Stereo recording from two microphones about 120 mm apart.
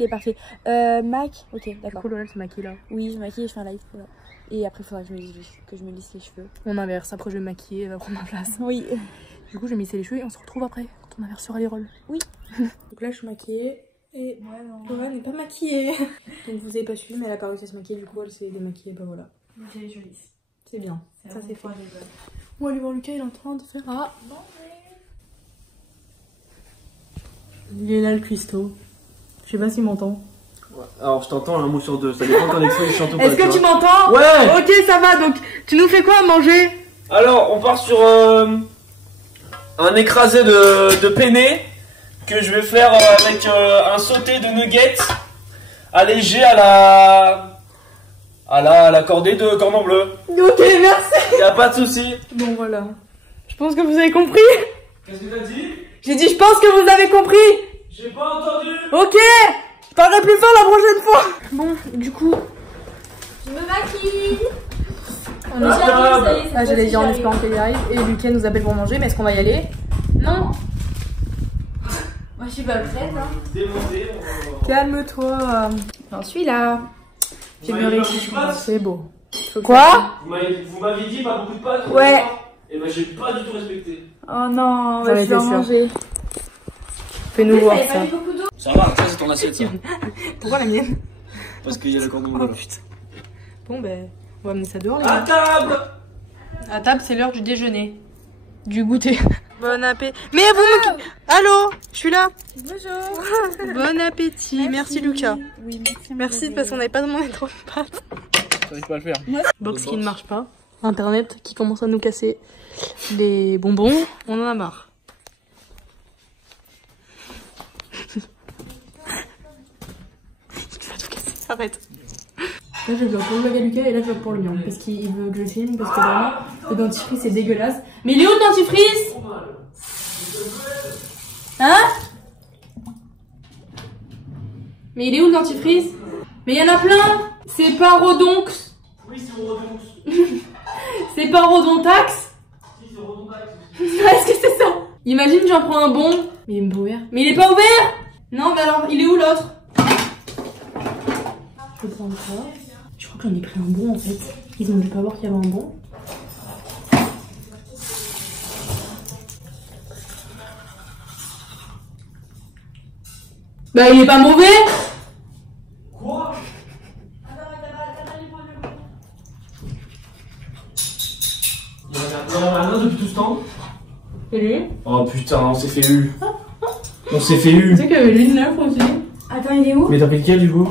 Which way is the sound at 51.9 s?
30° left (ahead or behind).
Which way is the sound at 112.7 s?
15° right (ahead or behind).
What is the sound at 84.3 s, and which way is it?
Speech, 20° left (ahead or behind).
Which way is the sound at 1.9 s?
5° left (ahead or behind).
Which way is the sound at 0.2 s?
35° right (ahead or behind).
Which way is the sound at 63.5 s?
Centre (ahead or behind).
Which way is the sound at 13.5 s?
40° left (ahead or behind).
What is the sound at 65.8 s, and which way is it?
Speech, centre (ahead or behind).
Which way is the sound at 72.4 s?
5° left (ahead or behind).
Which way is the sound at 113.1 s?
30° right (ahead or behind).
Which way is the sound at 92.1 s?
20° left (ahead or behind).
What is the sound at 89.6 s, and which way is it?
Speech, 5° left (ahead or behind).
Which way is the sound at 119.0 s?
15° left (ahead or behind).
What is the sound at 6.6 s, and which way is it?
Speech, 5° right (ahead or behind).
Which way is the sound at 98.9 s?
10° left (ahead or behind).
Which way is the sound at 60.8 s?
25° right (ahead or behind).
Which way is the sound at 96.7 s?
10° right (ahead or behind).